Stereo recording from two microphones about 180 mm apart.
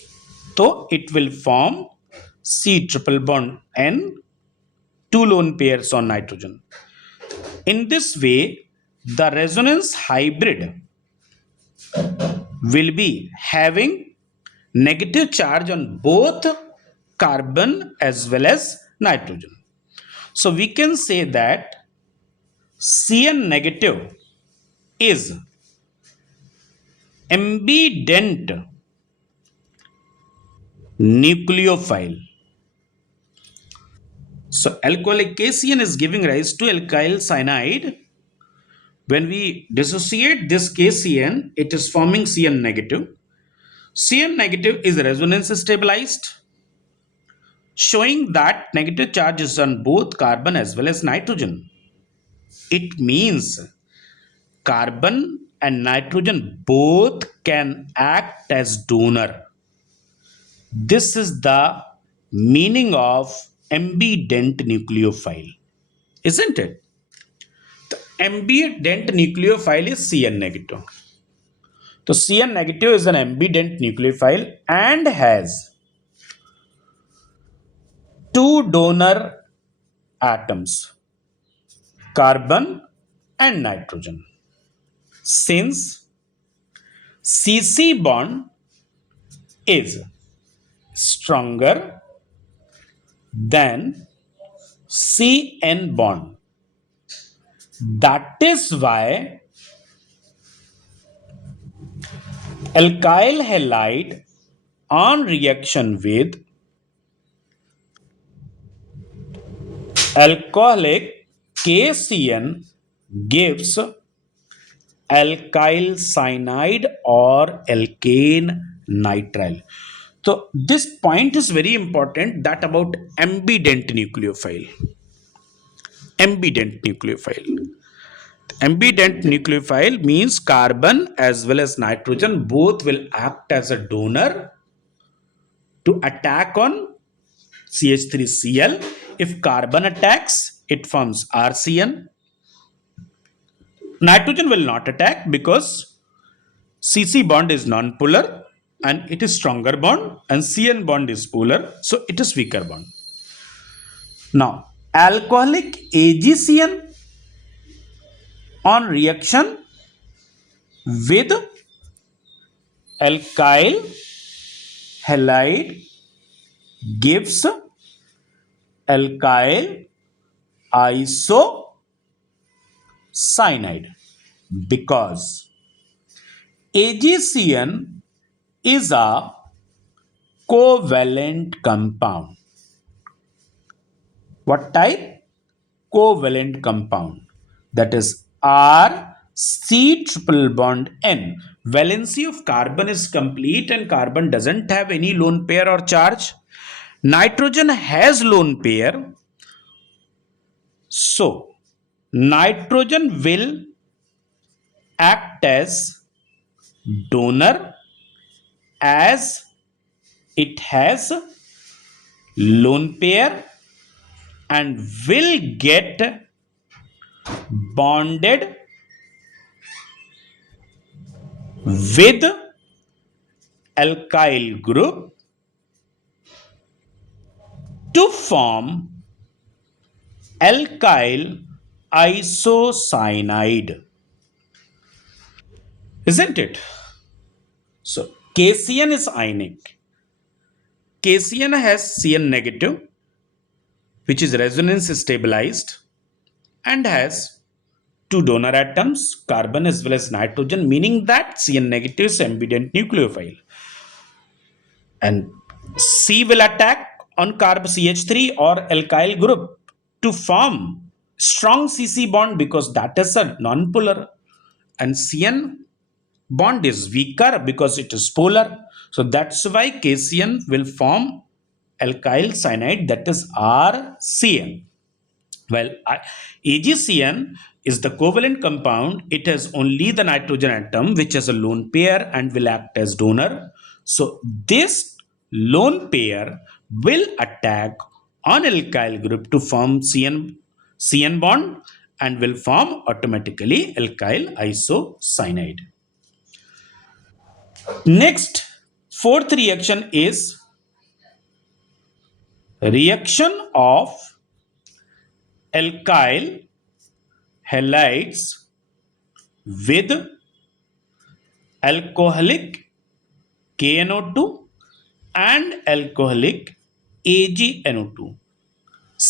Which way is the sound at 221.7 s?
40° left (ahead or behind).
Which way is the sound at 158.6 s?
15° left (ahead or behind).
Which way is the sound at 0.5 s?
45° left (ahead or behind).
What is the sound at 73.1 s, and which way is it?
Speech, 25° left (ahead or behind).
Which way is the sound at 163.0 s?
30° left (ahead or behind).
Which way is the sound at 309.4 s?
40° left (ahead or behind).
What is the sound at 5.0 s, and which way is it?
Speech, 45° left (ahead or behind).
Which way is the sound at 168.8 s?
25° left (ahead or behind).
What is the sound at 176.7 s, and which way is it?
Speech, 20° left (ahead or behind).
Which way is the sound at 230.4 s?
45° left (ahead or behind).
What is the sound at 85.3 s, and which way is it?
A woman's voice, 40° left (ahead or behind).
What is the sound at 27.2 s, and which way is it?
Speech, 45° left (ahead or behind).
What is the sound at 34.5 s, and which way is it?
Speech, 55° left (ahead or behind).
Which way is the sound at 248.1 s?
45° left (ahead or behind).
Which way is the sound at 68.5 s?
60° left (ahead or behind).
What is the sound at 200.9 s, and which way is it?
A man's voice, 35° left (ahead or behind).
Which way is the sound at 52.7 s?
55° left (ahead or behind).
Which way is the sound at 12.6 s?
45° left (ahead or behind).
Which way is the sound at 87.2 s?
35° left (ahead or behind).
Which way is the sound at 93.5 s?
35° left (ahead or behind).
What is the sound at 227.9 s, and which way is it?
Speech, 40° left (ahead or behind).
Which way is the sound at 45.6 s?
55° left (ahead or behind).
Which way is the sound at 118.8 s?
35° left (ahead or behind).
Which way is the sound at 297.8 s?
35° left (ahead or behind).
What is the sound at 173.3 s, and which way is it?
Speech, 25° left (ahead or behind).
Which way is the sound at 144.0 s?
40° left (ahead or behind).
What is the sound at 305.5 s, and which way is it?
Speech, 45° left (ahead or behind).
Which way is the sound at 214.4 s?
40° left (ahead or behind).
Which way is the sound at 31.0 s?
45° left (ahead or behind).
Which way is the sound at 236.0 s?
45° left (ahead or behind).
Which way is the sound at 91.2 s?
30° left (ahead or behind).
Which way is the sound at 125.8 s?
60° left (ahead or behind).